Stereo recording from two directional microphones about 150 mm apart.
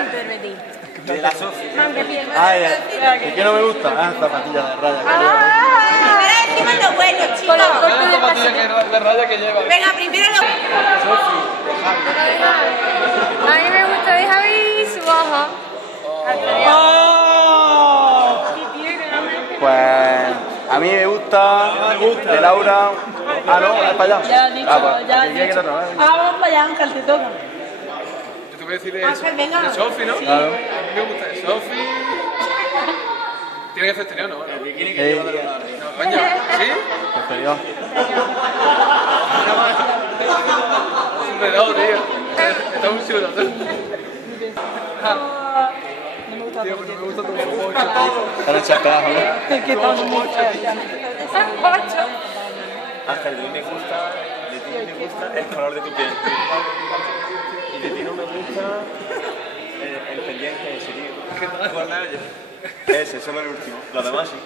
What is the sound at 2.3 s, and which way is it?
A man's voice, 10° right (ahead or behind).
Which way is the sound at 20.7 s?
15° left (ahead or behind).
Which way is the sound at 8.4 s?
40° left (ahead or behind).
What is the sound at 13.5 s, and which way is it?
Chatter, 15° left (ahead or behind).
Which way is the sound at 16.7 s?
50° right (ahead or behind).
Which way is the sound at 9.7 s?
Centre (ahead or behind).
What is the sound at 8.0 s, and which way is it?
A man's voice, 15° left (ahead or behind).